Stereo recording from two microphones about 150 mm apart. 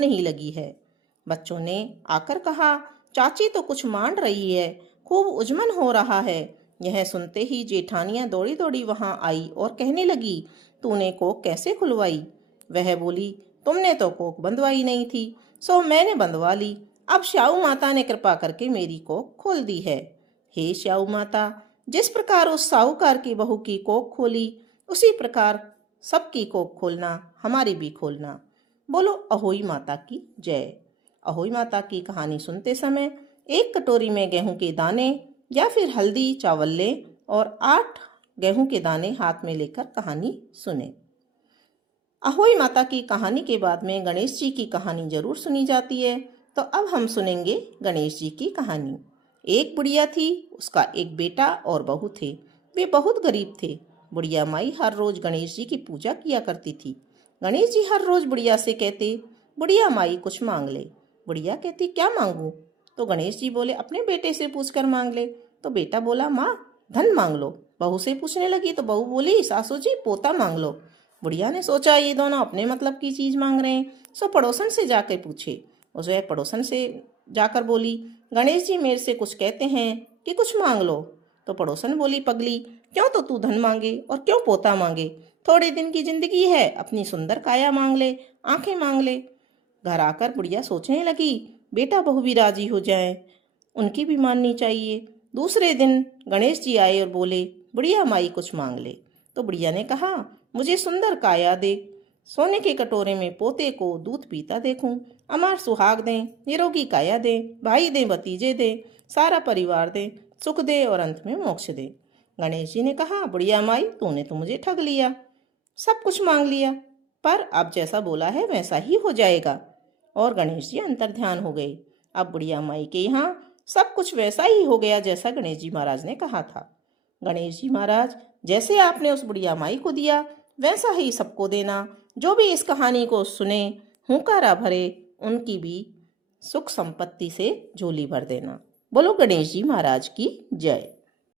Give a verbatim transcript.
नहीं लगी है। बच्चों ने आकर कहा, चाची तो कुछ मान रही है, खूब उजमन हो रहा है। यह सुनते ही जेठानियाँ दौड़ी दौड़ी वहाँ आई और कहने लगी, तूने कोक कैसे खुलवाई? वह बोली, तुमने तो कोक बंधवाई नहीं थी, सो मैंने बंधवा ली। अब श्याऊ माता ने कृपा करके मेरी कोक खोल दी है। हे श्याऊ माता, जिस प्रकार उस साहूकार की बहू की कोक खोली, उसी प्रकार सबकी कोक खोलना, हमारी भी खोलना। बोलो अहोई माता की जय। अहोई माता की कहानी सुनते समय एक कटोरी में गेहूं के दाने या फिर हल्दी चावल लें और आठ गेहूं के दाने हाथ में लेकर कहानी सुने। अहोई माता की कहानी के बाद में गणेश जी की कहानी जरूर सुनी जाती है, तो अब हम सुनेंगे गणेश जी की कहानी। एक बुढ़िया थी, उसका एक बेटा और बहू थे। वे बहुत गरीब थे। बुढ़िया माई हर रोज गणेश जी की पूजा किया करती थी। गणेश जी हर रोज बुढ़िया से कहते, बुढ़िया माई कुछ मांग ले। बुढ़िया कहती, क्या मांगू? तो गणेश जी बोले, अपने बेटे से पूछकर मांग ले। तो बेटा बोला, माँ धन मांग लो। बहू से पूछने लगी तो बहू बोली, सासू जी पोता मांग लो। बुढ़िया ने सोचा ये दोनों अपने मतलब की चीज मांग रहे हैं, सो पड़ोसन से जाकर पूछे। उस वह पड़ोसन से जाकर बोली, गणेश जी मेरे से कुछ कहते हैं कि कुछ मांग लो। तो पड़ोसन बोली, पगली क्यों तो तू धन मांगे और क्यों पोता मांगे? थोड़े दिन की जिंदगी है, अपनी सुंदर काया मांग ले, आंखें मांग ले। घर आकर बुढ़िया सोचने लगी, बेटा बहू भी राजी हो जाएं, उनकी भी माननी चाहिए। दूसरे दिन गणेश जी आए और बोले, बुढ़िया माई कुछ मांग ले। तो बुढ़िया ने कहा, मुझे सुंदर काया दे, सोने के कटोरे में पोते को दूध पीता देखूं, अमार सुहाग दें, निरोगी काया दें, भाई दें, भतीजे दें, सारा परिवार दें, सुख दे और अंत में मोक्ष दे। गणेश जी ने कहा, बुढ़िया माई तूने तो मुझे ठग लिया, सब कुछ मांग लिया, पर अब जैसा बोला है वैसा ही हो जाएगा। और गणेश जी अंतर ध्यान हो गए। अब बुढ़िया माई के यहाँ सब कुछ वैसा ही हो गया जैसा गणेश जी महाराज ने कहा था। गणेश जी महाराज, जैसे आपने उस बुढ़िया माई को दिया वैसा ही सबको देना। जो भी इस कहानी को सुने, हुंकारा भरे, उनकी भी सुख संपत्ति से झोली भर देना। बोलो गणेश जी महाराज की जय।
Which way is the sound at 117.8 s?
40° right (ahead or behind).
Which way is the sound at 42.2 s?
35° right (ahead or behind).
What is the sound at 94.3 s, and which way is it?
A woman's voice, 40° right (ahead or behind).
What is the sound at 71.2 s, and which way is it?
Speech, 35° right (ahead or behind).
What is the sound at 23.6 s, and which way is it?
Speech, 40° right (ahead or behind).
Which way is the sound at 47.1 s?
30° right (ahead or behind).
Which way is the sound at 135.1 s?
25° right (ahead or behind).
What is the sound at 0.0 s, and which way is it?
A woman's voice, 40° right (ahead or behind).